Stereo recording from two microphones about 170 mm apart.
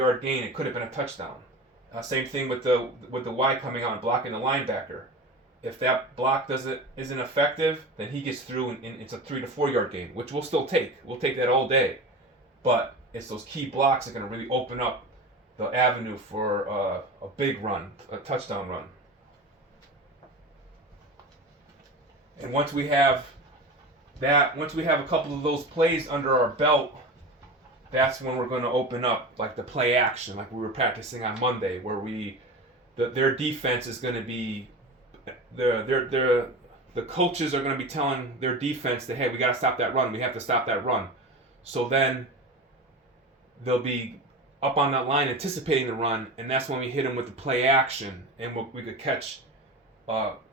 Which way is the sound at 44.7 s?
35° right (ahead or behind).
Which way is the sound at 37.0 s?
40° right (ahead or behind).